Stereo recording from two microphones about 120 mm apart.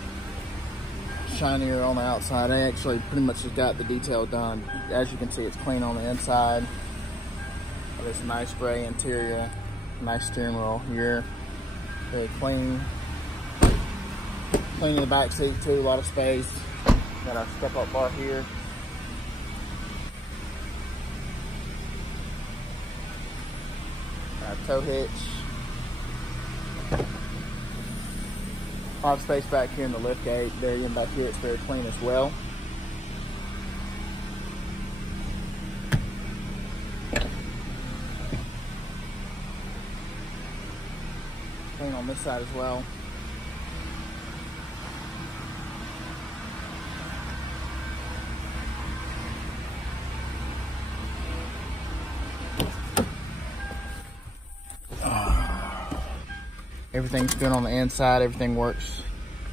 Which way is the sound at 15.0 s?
25° left (ahead or behind).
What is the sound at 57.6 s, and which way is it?
Speech, 5° right (ahead or behind).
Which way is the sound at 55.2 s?
30° left (ahead or behind).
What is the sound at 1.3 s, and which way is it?
Speech, 40° left (ahead or behind).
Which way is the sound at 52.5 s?
85° left.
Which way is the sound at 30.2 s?
25° left (ahead or behind).